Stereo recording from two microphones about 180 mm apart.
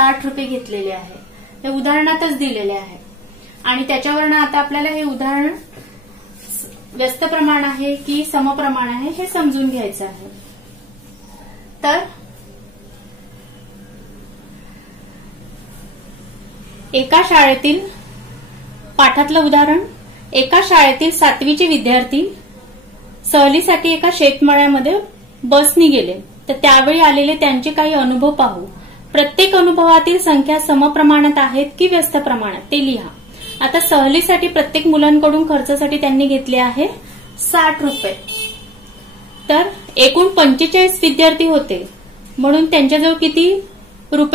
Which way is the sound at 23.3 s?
35° right (ahead or behind).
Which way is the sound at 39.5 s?
35° right (ahead or behind).